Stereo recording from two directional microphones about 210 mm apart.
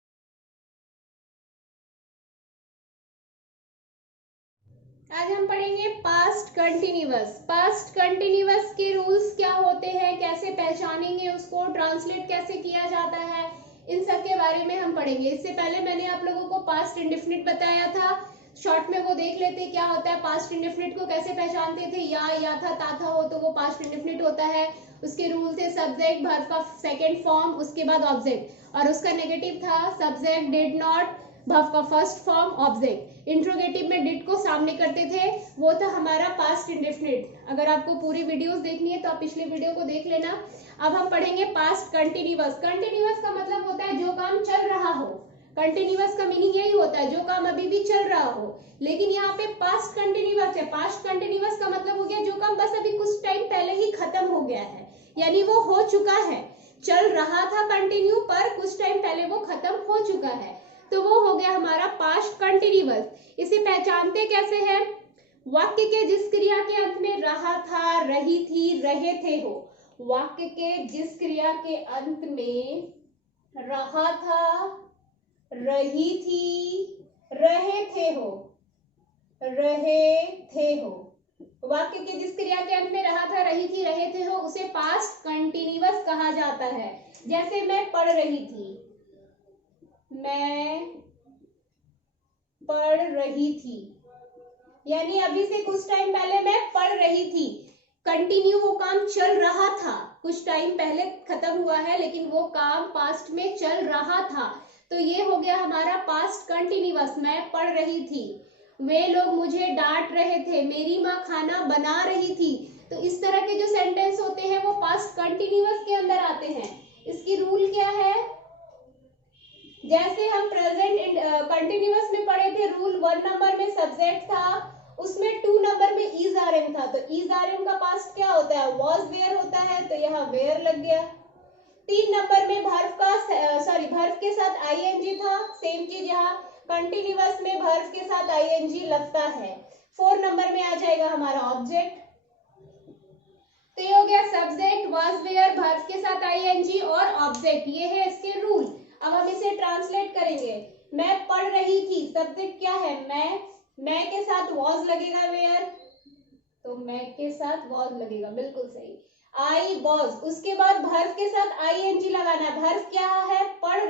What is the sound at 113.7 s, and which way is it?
A child's voice, 50° right (ahead or behind).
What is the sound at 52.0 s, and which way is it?
A woman's voice, 50° right (ahead or behind).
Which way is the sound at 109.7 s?
55° right (ahead or behind).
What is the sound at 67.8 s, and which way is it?
A woman's voice, 50° right (ahead or behind).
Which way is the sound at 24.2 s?
55° right (ahead or behind).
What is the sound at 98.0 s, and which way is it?
A child's voice, 55° right (ahead or behind).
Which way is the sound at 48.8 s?
50° right (ahead or behind).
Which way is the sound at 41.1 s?
50° right (ahead or behind).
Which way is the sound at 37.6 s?
55° right (ahead or behind).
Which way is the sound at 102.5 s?
55° right (ahead or behind).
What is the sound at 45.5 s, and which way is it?
A woman's voice, 55° right (ahead or behind).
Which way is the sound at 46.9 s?
50° right (ahead or behind).